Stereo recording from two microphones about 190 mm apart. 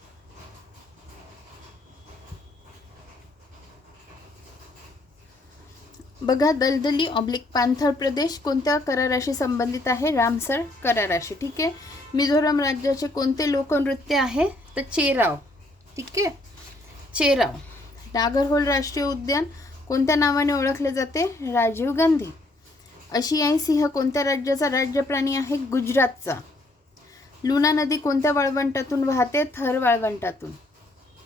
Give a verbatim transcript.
बघा, दलदली ऑब्लिक पाणथळ प्रदेश कोणत्या कराराशी संबंधित आहे? रामसर कराराशी. ठीक आहे. मिझोराम राज्याचे कोणते लोकनृत्य आहे? तर चेराव. ठीक आहे, चेराव. नागरहोल राष्ट्रीय उद्यान कोणत्या नावाने ओळखले जाते? राजीव गांधी. आशियाई सिंह कोणत्या राज्याचा राज्य प्राणी आहे? गुजरातचा. लुना नदी कोणत्या वाळवंटातून वाहते? थर वाळवंटातून.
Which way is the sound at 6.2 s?
20° left (ahead or behind).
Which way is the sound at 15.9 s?
15° right (ahead or behind).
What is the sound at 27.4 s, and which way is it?
A woman's voice, 20° left (ahead or behind).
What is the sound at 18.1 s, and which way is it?
A woman's voice, 20° left (ahead or behind).